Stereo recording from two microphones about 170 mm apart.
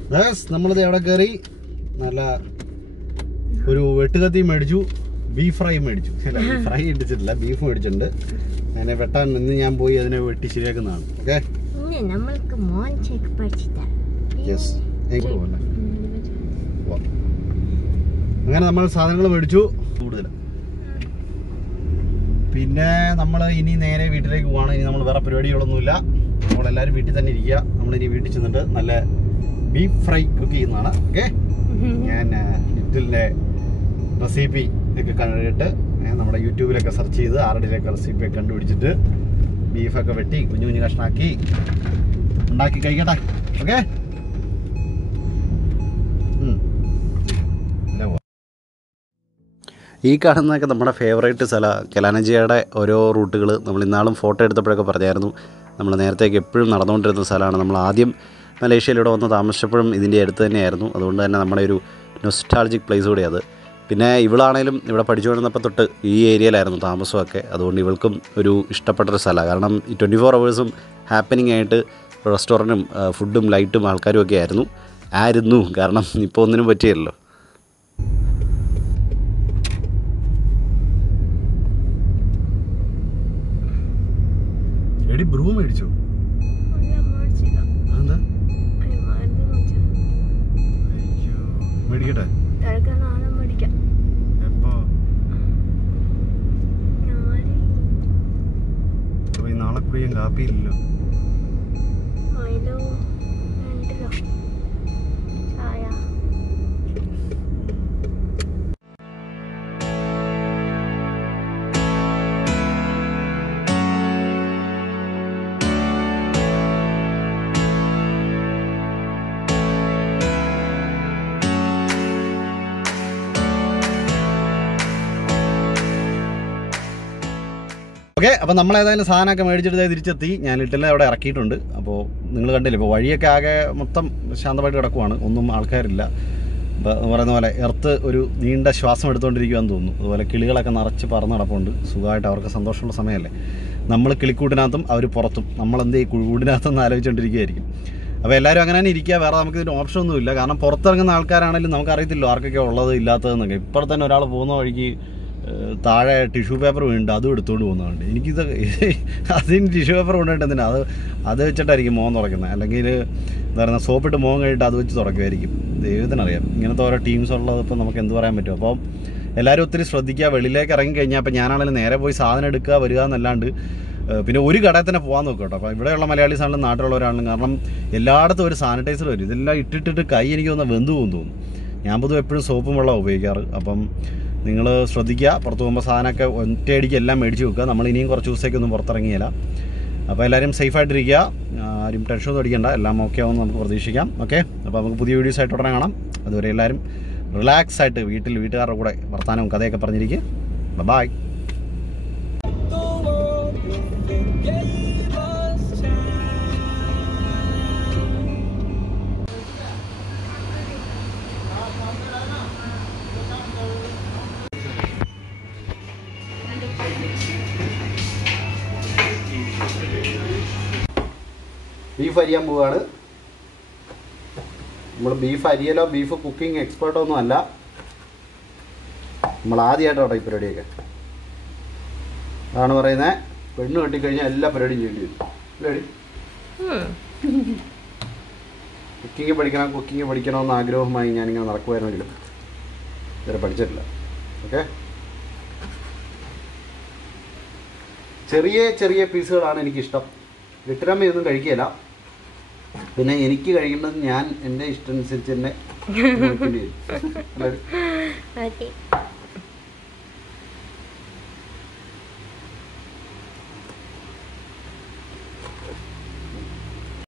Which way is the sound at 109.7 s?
Centre (ahead or behind).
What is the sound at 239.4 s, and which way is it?
Speech, centre (ahead or behind).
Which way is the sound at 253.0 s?
Centre (ahead or behind).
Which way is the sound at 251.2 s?
5° left (ahead or behind).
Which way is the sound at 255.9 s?
5° right (ahead or behind).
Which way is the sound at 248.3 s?
5° right (ahead or behind).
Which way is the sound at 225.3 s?
5° left (ahead or behind).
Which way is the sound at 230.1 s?
5° left (ahead or behind).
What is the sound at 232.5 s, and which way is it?
Speech, 10° left (ahead or behind).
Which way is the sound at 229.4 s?
20° left (ahead or behind).